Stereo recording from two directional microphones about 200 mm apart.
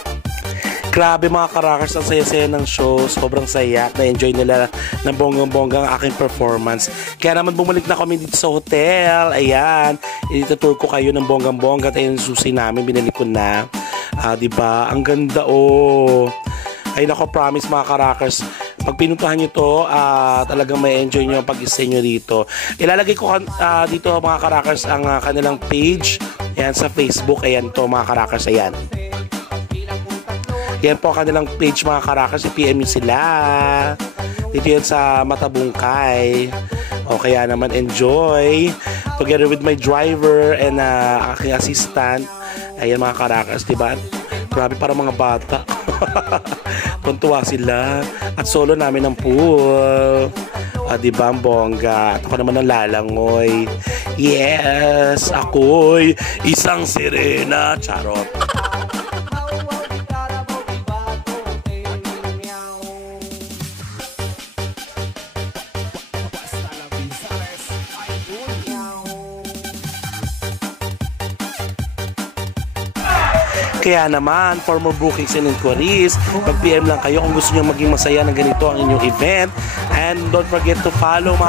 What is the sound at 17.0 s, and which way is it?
Speech, 50° left (ahead or behind).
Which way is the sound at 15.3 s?
55° left (ahead or behind).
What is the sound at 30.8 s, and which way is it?
Speech, 45° left (ahead or behind).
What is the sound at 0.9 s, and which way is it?
Speech, 45° left (ahead or behind).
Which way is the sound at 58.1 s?
Centre (ahead or behind).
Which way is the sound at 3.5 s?
45° left (ahead or behind).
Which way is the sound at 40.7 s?
45° left (ahead or behind).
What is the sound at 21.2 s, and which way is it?
Speech, 45° left (ahead or behind).